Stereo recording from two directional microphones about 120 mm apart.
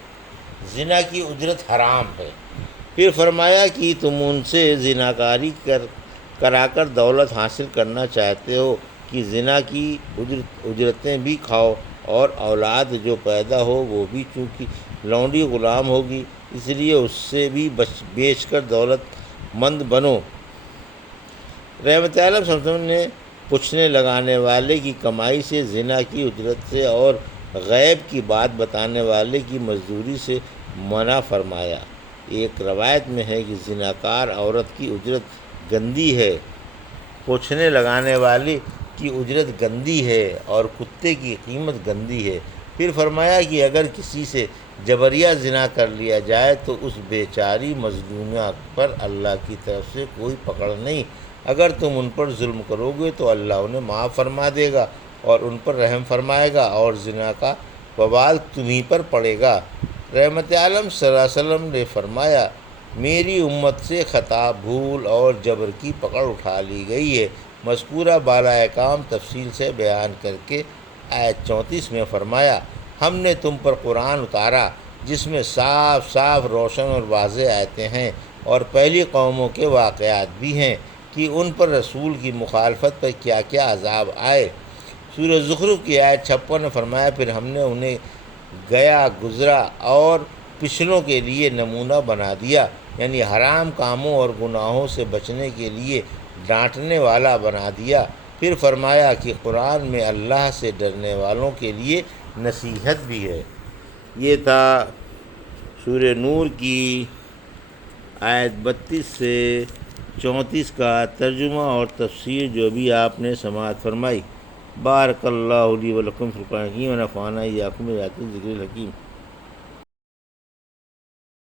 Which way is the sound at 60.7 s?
40° right (ahead or behind).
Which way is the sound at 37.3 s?
20° right (ahead or behind).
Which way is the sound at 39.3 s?
35° right (ahead or behind).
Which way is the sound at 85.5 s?
35° right (ahead or behind).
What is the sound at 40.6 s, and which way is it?
A man's voice, 25° right (ahead or behind).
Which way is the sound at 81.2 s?
35° right (ahead or behind).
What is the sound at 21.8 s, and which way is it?
Speech, 40° right (ahead or behind).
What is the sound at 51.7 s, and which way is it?
A man's voice, 30° right (ahead or behind).